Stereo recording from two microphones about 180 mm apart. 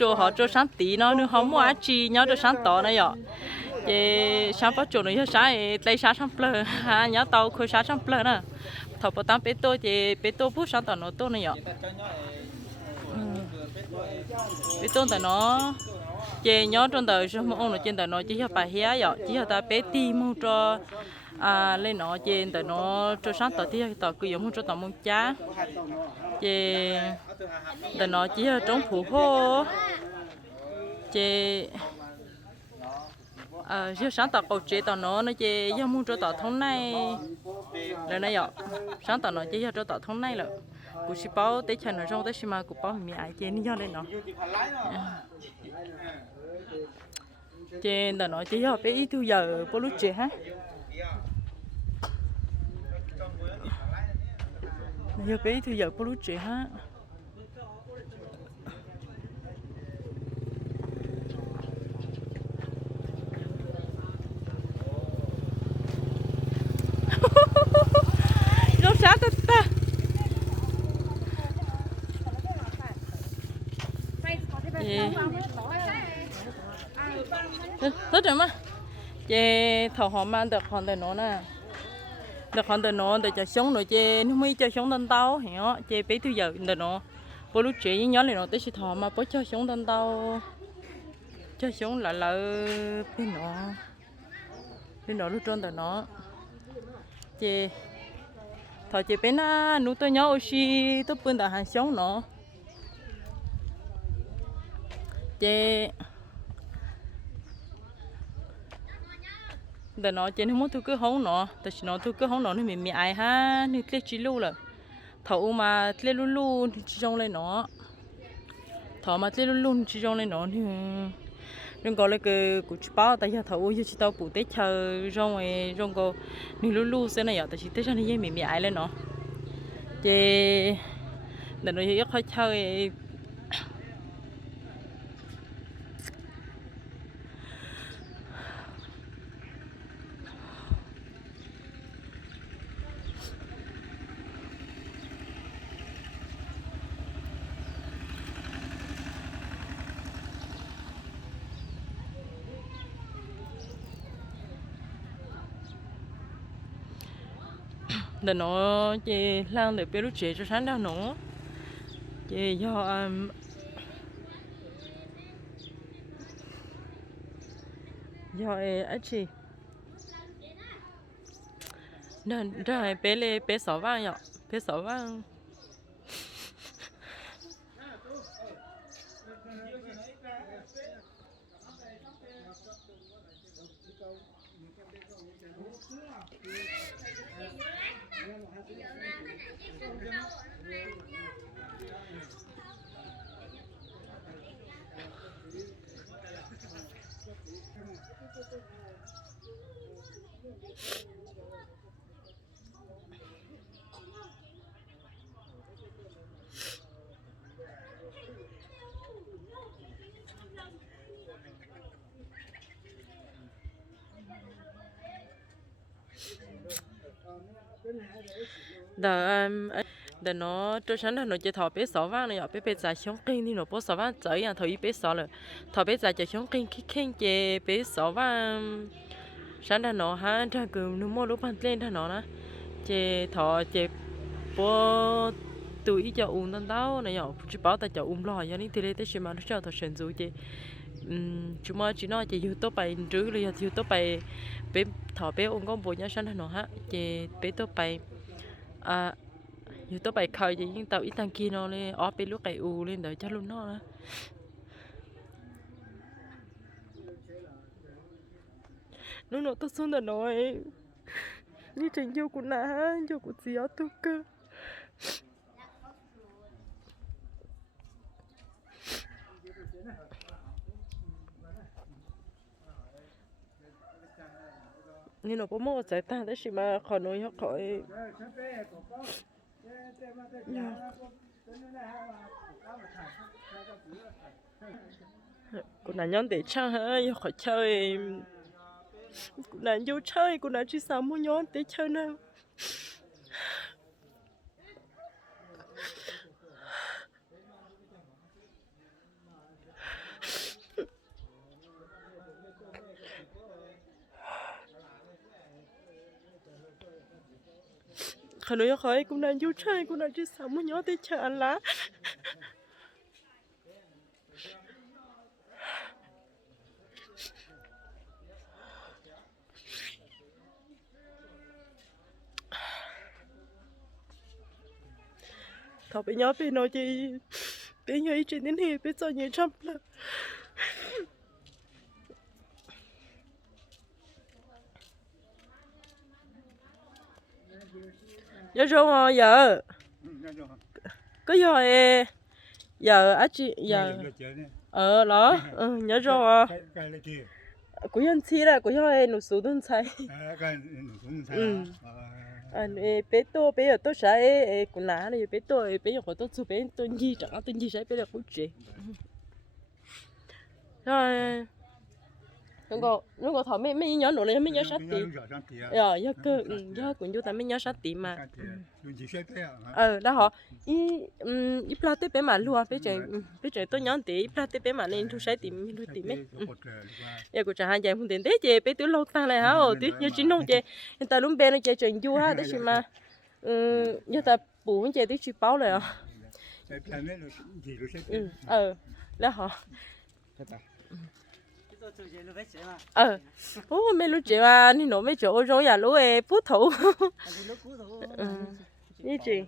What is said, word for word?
đồ họ cho sáng tí nó nữa không mua chi nhớ cho sáng tỏ này ạ về sáng phát chuột nữa sáng tay sáng trong plơ ha nhớ tàu khơi sáng trong plơ nè thầu bảo tam bé tôi về bé tôi bút sáng tỏ nó tôi này ạ bé tôi tại nó về nhớ trong đời trong một ông nó trên đời nó chỉ học bài hé ạ chỉ học ta bé ti mua cho à lên nó trên đời nó cho sáng tỏ thì tỏ cứ giống cho tỏ mông chá về đời nó chỉ ở trong phủ hô về à giờ sáng tỏ cầu chế tỏ nó nó về giờ mua cho tỏ thông này rồi này ạ sáng tỏ nó chỉ cho tỏ thông này là cụ chỉ bảo tới chân ở trong tới mà cụ bảo mình ai trên nhau lên nó trên đời nó chỉ học bé ít thu giờ bố lúc trẻ ha giờ bé thì giờ bố lúc trẻ ha nó sát ta ta hết rồi mà về thầu họ mang được hoàn toàn nó nè được hoàn toàn nó để cho sống rồi chê nó mới cho sống tân tàu hiểu chê bé từ giờ để nó bố lúc trẻ nhớ lại nó tới sẽ thò mà bố cho sống tân tàu cho sống lại là bên nó bên nó lúc trôn tại nó chê thò chê bé na nút tôi nhớ oxy tôi bên tại hàng sống nó chê để nó trên không thu cứ hóng nó, tại nó thu cứ hóng nó nên mình mình ai ha, nên lấy chỉ lu là, thầu mà lấy lu lu chỉ trong lên nó, thầu mà lấy lu lu chỉ trong lên nó thì, nên gọi là cái cụ bao tại giờ thầu giờ chỉ tao bù tết chờ trong này trong cô, nên lu lu sẽ này ở tại chỉ tết cho nên mình mình ai lên nó, thì để nó giờ hơi chơi để nó chỉ lang để bé lúc trẻ cho sáng đâu nữa chỉ do um, do ấy chị nên ra bé lên bé sáu vang nhở bé sáu vang đờ đờ nó cho sáng đờ nó chỉ thọ bé sáu vang này ở bé bé già chống kinh thì nó bố sáu vang tới à thọ bé sáu rồi thọ bé già chỉ chống kinh khi khen chè bé sáu vang sáng đờ nó ha ra cứ nó mua lúc ban lên đờ nó nè chè thọ chè bố tụi cho uống tan tao này nhỏ chỉ bảo ta cho uống lòi cho nên thì đây tới xem mà nó cho thọ sinh dụ chè chúng mà chỉ nói chỉ YouTube bài trước là YouTube bài bé thọ bé uống con bố nhá sáng đờ nó ha chè bé tôi bài à YouTube bài khơi thì những tàu ít tăng kia nó lên ó bên lúc cày u lên đợi cho luôn nó đó nó nó tôi xuống là nói đi trình vô của ná vô của gì đó tôi cơ nên nó có một giải ta đấy chỉ mà khỏi nói họ khỏi cô nàng nhon để chơi khỏi chơi cô nàng vô chơi cô nàng chỉ sao muốn nhon để chơi nào khởi nói khỏi cô nàng vô chơi cô nàng chỉ sao muốn nhon để chơi anh lá thọ bị nhớ bị nói gì bị nhớ chuyện đến thì bị cho nhiều trăm lần nhớ rồi mà giờ có giờ giờ á chị giờ ờ đó nhớ rồi của nhân chi là của nhau nụ số đơn sai anh bé tôi bé ở tôi sẽ cũng lá này bé tôi bé ở tôi chú bé tôi gì chẳng tôi gì sẽ bé là cũng chuyện rồi nó có nó có thọ mấy mấy nhớ nổi lên mấy nhớ sát tí rồi do cơ do cũng vô ta mấy nhớ sát tí mà ờ đó họ ý ý plate bé mà luôn bé trời bé trời tôi nhớ tí plate bé mà nên tôi sẽ tìm tôi tìm mấy giờ cũng chẳng hạn vậy không tiền thế chị bé tôi lâu ta này hả ở tí nhớ chín nông chị người ta luôn bé nó chơi chuyện du ha đấy chứ mà như ta bù với chị tí chịu báo rồi à ờ đó họ ờ ô mấy lúc chị mà đi nấu mấy chỗ rau nhà lúa ấy phú thủ đi chị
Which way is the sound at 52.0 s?
20° left (ahead or behind).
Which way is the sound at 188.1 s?
55° right (ahead or behind).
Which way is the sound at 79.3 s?
5° left (ahead or behind).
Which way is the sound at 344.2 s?
50° left (ahead or behind).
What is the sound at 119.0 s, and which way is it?
Speech, 25° left (ahead or behind).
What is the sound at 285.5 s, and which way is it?
Speech, 5° right (ahead or behind).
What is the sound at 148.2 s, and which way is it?
Vehicle, 5° left (ahead or behind).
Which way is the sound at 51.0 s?
70° right (ahead or behind).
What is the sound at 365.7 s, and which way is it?
Speech, 25° left (ahead or behind).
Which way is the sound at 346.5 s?
40° left (ahead or behind).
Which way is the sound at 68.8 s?
10° left (ahead or behind).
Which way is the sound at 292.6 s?
Centre (ahead or behind).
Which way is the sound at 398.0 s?
15° left (ahead or behind).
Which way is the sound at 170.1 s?
75° right (ahead or behind).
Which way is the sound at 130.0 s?
15° left (ahead or behind).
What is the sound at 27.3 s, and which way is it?
Speech, 80° left.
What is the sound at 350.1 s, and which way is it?
A man's voice, 50° left (ahead or behind).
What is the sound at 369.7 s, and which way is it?
Speech, 15° left (ahead or behind).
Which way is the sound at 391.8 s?
20° left (ahead or behind).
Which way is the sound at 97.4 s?
20° left (ahead or behind).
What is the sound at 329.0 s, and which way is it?
Speech, centre (ahead or behind).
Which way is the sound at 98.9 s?
15° left (ahead or behind).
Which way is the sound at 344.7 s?
25° left (ahead or behind).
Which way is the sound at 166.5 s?
15° left (ahead or behind).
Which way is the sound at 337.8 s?
Centre (ahead or behind).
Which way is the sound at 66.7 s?
10° left (ahead or behind).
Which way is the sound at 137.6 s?
10° left (ahead or behind).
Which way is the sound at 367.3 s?
Centre (ahead or behind).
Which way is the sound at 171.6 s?
Centre (ahead or behind).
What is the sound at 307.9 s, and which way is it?
Speech, 5° right (ahead or behind).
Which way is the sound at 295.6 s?
Centre (ahead or behind).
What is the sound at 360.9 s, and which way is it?
Speech, 10° left (ahead or behind).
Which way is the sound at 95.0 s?
15° left (ahead or behind).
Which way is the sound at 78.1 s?
25° left (ahead or behind).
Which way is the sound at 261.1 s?
5° right (ahead or behind).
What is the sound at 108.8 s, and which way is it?
Vehicle, 75° right (ahead or behind).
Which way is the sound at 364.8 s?
70° left (ahead or behind).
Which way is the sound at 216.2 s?
5° right (ahead or behind).